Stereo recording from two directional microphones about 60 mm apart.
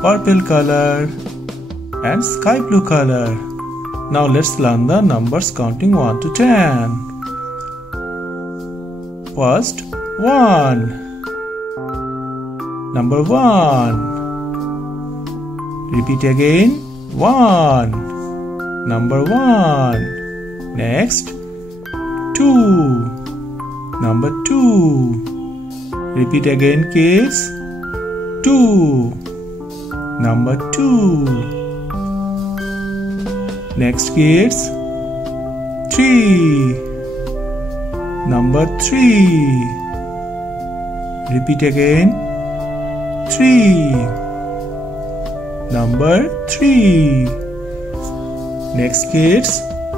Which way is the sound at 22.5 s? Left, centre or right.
Centre.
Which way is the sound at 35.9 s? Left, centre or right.
Centre.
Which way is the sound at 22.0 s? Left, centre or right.
Centre.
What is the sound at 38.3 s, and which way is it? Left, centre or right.
Speech, centre.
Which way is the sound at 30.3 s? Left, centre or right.
Centre.